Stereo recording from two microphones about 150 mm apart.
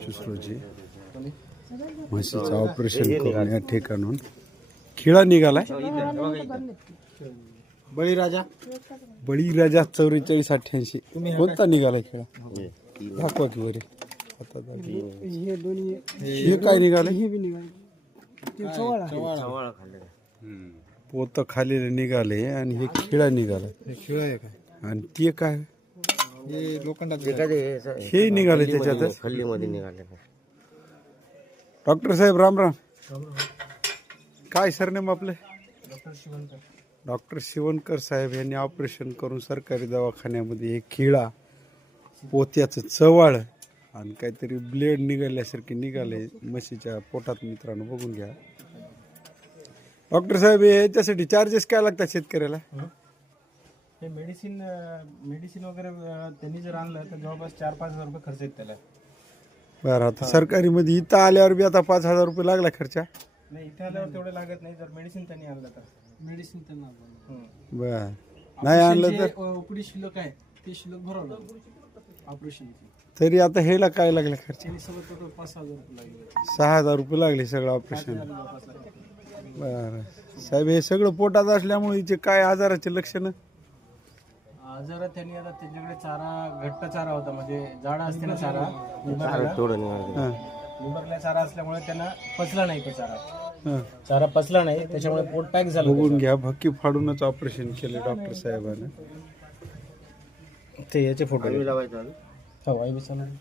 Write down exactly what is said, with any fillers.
शुश्रूजी म्हशीचं ऑपरेशन करून या ठिकाणून खिळा निघालाय. बळीराजा बळीराजा चौवेचाळीस अठ्ठ्याऐंशी कोणता निघालाय खिळा दाखवा की वरे. हे काय निघालंय पोत खालेले निघाले आणि हे खिळा निघाला. खिळा आहे काय आणि ते काय हे निघाले त्याच्यातच खल्लीमध्ये निघाले. डॉक्टर साहेब राम राम. काय सरनेम आपले? डॉक्टर शिवणकर साहेब यांनी ऑपरेशन करून सरकारी दवाखान्यामध्ये एक खिळा पोत्याचं चवाळ आणि काहीतरी ब्लेड निघाल्यासारखे निघाले म्हशीच्या पोटात. मित्रांनो बघून घ्या. डॉक्टर साहेब याच्यासाठी चार्जेस काय लागतात शेतकऱ्याला? हे मेडिसिन मेडिसिन वगैरे त्यांनी जर आणलं तर जवळपास चार पाच हजार रुपये खर्च येत त्याला. बरं आता सरकारी मध्ये इथं आल्यावर बी आता पाच हजार रुपये लागला खर्चा? नाही इथे आल्यावर तेवढे लागत नाही जर मेडिसिन त्यांनी आणलं तर. मेडिसिन त्यांना बर नाही आणलं तर ओपीडी शिल्लक आहे ते शिल्लक भरावं ऑपरेशन. तरी आता हेला काय लागला खर्च? पाच हजार रुपये लागले. सहा हजार रुपये लागले सगळं ऑपरेशन. बरं साहेब हे सगळं पोटात असल्यामुळे हिचे काय आजाराचे लक्षण? आजार त्यांनी आता त्यांच्याकडे चारा घट्ट चारा होता म्हणजे जाडा असते ना चारा निबरला चारा असल्यामुळे त्यांना पचला नाही तो चारा चारा पचला नाही त्याच्यामुळे पोट पॅक झालं. बघून घ्या भक्की फाडूनच ऑपरेशन केले डॉक्टर साहेबांना. ते याचे फोटो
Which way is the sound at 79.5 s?
20° left (ahead or behind).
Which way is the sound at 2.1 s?
30° left (ahead or behind).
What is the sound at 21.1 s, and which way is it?
Speech, 15° left (ahead or behind).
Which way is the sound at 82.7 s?
20° left (ahead or behind).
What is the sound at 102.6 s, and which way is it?
A man's voice, 60° left (ahead or behind).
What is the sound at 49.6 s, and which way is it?
Speech, 15° left (ahead or behind).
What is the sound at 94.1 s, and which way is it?
A man's voice, 55° left (ahead or behind).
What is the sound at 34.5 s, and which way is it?
Speech, 10° left (ahead or behind).